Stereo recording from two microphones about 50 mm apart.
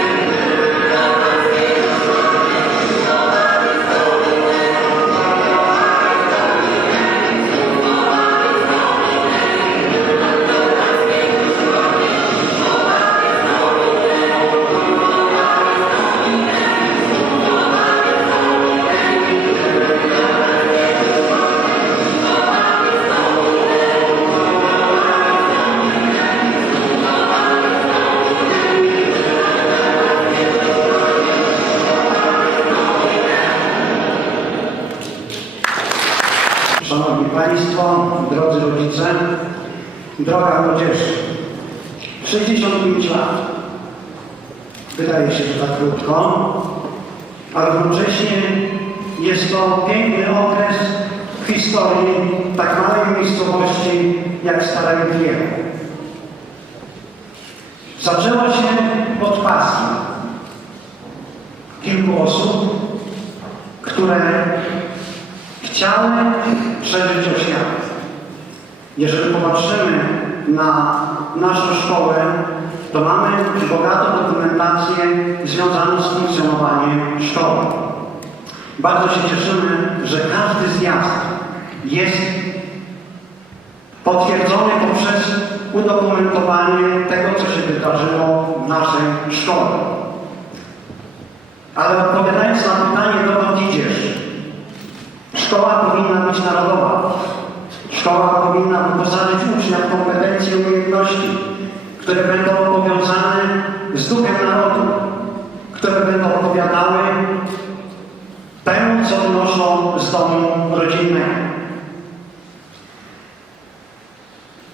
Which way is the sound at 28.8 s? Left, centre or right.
Right.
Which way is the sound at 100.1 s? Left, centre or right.
Right.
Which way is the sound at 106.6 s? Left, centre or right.
Right.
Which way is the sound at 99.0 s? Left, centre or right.
Right.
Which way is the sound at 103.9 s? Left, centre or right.
Right.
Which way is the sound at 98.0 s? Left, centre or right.
Left.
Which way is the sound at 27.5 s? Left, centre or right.
Right.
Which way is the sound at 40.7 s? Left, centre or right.
Right.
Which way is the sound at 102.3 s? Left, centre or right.
Right.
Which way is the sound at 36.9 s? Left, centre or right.
Centre.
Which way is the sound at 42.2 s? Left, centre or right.
Right.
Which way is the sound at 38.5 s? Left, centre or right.
Right.